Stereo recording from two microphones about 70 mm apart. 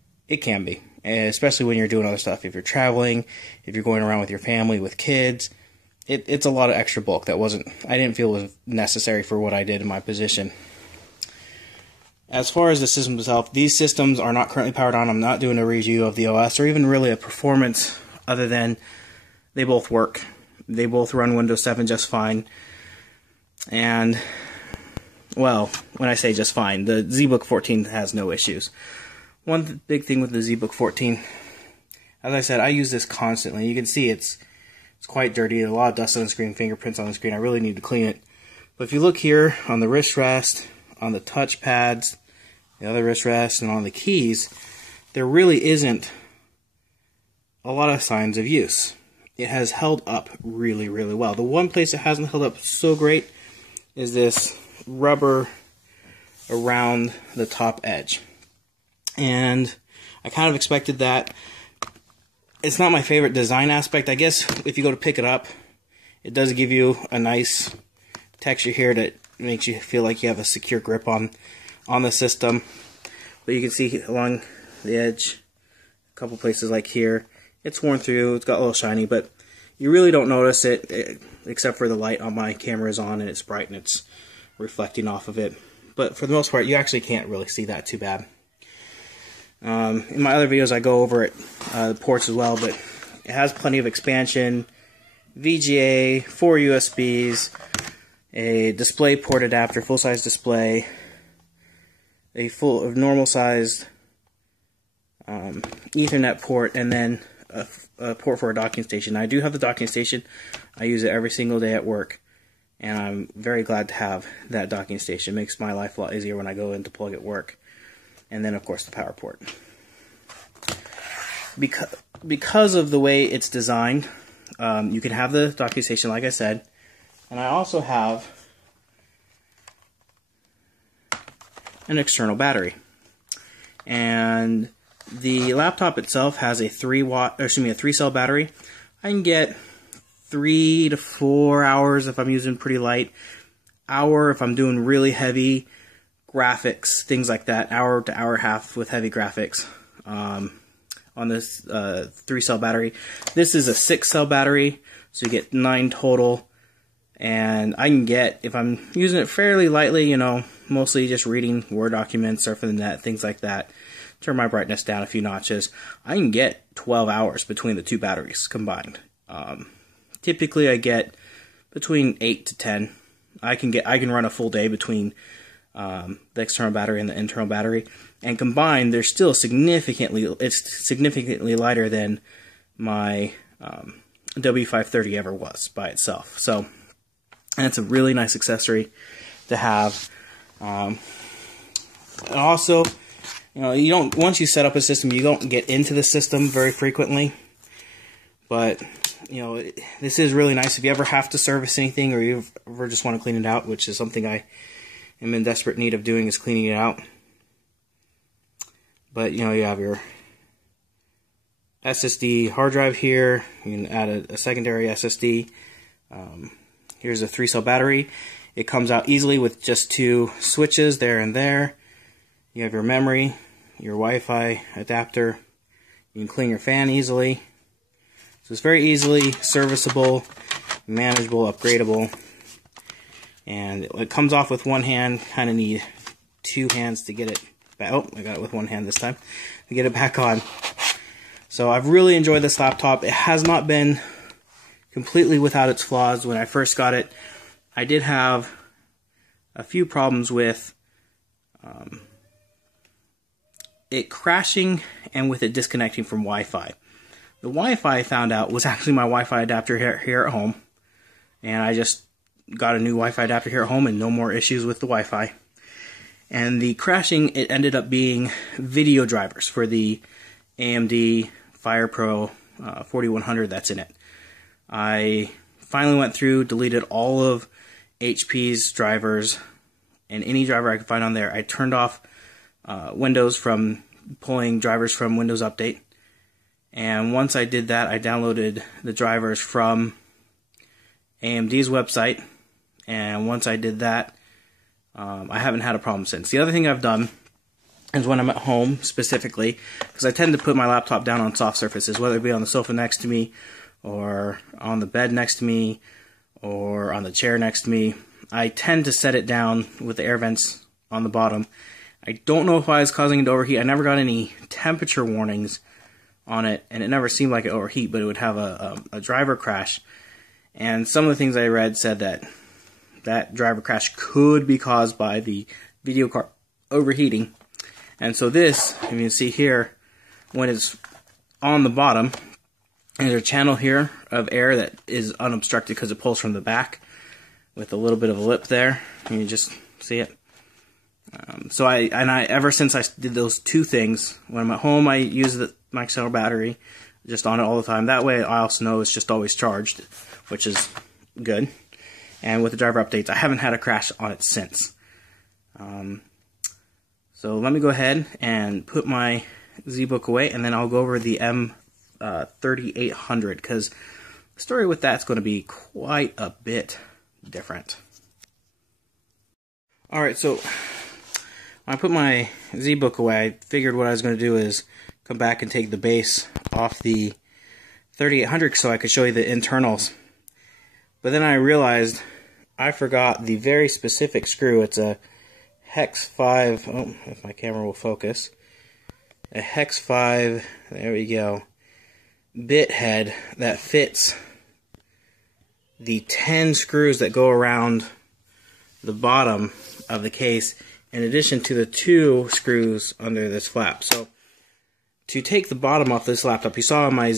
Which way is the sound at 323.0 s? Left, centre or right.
Left.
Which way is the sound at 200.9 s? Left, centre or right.
Left.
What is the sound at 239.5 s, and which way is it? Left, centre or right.
Speech, left.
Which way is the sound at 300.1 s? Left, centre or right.
Left.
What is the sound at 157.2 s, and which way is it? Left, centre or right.
Speech, left.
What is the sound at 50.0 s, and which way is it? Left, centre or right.
Speech, left.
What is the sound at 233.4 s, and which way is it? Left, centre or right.
Speech, left.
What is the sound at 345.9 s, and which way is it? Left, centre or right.
Speech, left.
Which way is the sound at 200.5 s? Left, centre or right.
Left.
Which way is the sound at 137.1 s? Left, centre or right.
Left.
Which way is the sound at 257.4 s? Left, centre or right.
Left.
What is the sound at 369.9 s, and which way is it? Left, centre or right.
Speech, left.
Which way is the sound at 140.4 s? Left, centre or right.
Left.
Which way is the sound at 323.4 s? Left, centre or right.
Centre.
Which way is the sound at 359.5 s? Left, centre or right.
Left.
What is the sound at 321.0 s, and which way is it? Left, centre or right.
Speech, left.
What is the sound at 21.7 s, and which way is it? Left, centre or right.
Speech, left.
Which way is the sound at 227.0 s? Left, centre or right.
Left.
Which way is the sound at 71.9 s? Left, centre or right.
Left.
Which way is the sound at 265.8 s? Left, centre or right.
Left.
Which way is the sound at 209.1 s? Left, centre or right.
Left.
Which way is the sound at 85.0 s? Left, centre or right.
Left.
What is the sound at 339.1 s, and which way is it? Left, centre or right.
Speech, left.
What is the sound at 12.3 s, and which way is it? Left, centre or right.
Speech, left.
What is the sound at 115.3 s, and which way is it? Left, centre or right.
Speech, left.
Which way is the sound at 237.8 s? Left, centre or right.
Left.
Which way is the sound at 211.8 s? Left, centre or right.
Left.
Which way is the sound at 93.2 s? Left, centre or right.
Left.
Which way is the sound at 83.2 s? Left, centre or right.
Left.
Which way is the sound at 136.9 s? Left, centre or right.
Left.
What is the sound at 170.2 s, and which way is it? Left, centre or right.
Speech, left.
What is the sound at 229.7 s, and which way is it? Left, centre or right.
Speech, left.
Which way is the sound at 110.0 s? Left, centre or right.
Left.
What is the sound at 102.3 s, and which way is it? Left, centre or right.
Speech, left.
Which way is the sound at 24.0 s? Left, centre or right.
Left.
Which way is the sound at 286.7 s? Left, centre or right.
Left.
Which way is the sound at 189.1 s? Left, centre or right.
Centre.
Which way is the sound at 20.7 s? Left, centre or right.
Left.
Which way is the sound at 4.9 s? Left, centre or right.
Left.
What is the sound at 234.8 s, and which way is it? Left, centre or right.
Speech, left.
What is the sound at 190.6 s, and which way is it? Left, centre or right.
Speech, left.